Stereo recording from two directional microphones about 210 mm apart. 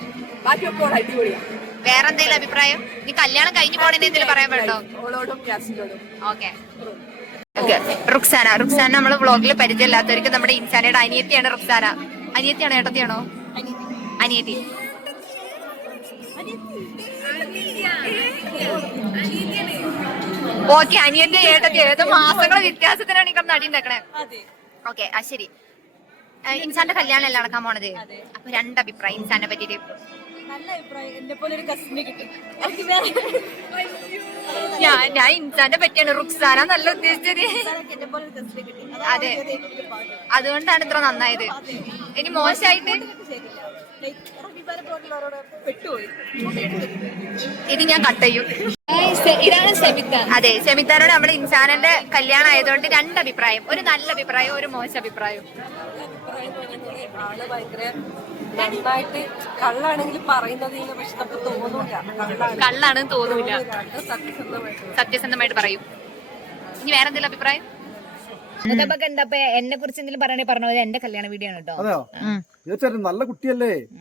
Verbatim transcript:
വേറെ എന്തെങ്കിലും അഭിപ്രായം? നീ കല്യാണം കഴിഞ്ഞു പോണേ എന്തെങ്കിലും പറയാൻ വേണ്ടോ? Okay okay. റുക്സാന റുക്സാന നമ്മള് വ്ളോഗിൽ പരിചയമില്ലാത്തവർക്ക് നമ്മുടെ ഇൻസാനയുടെ അനിയത്തിയാണ് റുക്സാന. അനിയത്തിയാണോ ഏട്ടത്തിയാണോ? അനിയത്തി. ഓക്കെ, അനിയത്തി ഏട്ടത്തി ഏതോ മാസങ്ങളെ വ്യത്യാസത്തിനാണ് ഈ കിടന്ന് അടി ഉണ്ടാക്കണേ. ഓക്കെ, ആ ശരി. ഇൻസാന്റെ കല്യാണം അല്ല നടക്കാൻ പോണത്. അപ്പൊ രണ്ടഭിപ്രായം ഇൻസാനെ പറ്റിട്ട്. ഞാൻ ഞാൻ ഇൻസാന്റെ പറ്റിയാണ്, റുക്സാന നല്ല ഉദ്ദേശിച്ചത്. അതെ, അതുകൊണ്ടാണ് ഇത്ര നന്നായത്. ഇനി മോശമായിട്ട് ഇത് ഞാൻ കട്ട് ചെയ്യും. ഇതാണ് സെമിത്ത. അതെ, സെമിത്താനോട് നമ്മുടെ ഇൻസാനന്റെ കല്യാണം ആയതുകൊണ്ട് രണ്ടഭിപ്രായം, ഒരു നല്ല അഭിപ്രായം, ഒരു മോശം അഭിപ്രായം. ആള് ഭയങ്കര നന്നായിട്ട് കള്ളാണെങ്കിൽ പറയുന്നത്, പക്ഷെ നമുക്ക് തോന്നൂല കള്ളാണെന്ന് തോന്നൂല, സത്യസന്ധമായിട്ട് പറയും. ഇനി വേറെ എന്തെങ്കിലും അഭിപ്രായം? എന്താ എന്നെ കുറിച്ച് എന്തെങ്കിലും പറയണേ പറഞ്ഞത്? എന്റെ കല്യാണ വീഡിയോ ആണ് കേട്ടോ. തീർച്ചയായിട്ടും നല്ല കുട്ടിയല്ലേ.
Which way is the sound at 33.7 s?
50° left (ahead or behind).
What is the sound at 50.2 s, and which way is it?
A woman's voice, 5° left (ahead or behind).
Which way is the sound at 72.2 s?
5° right (ahead or behind).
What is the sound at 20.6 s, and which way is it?
A woman's voice, 10° left (ahead or behind).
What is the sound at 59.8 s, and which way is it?
A woman's voice, 20° left (ahead or behind).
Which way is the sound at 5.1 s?
15° left (ahead or behind).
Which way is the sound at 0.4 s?
25° left (ahead or behind).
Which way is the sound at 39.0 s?
10° left (ahead or behind).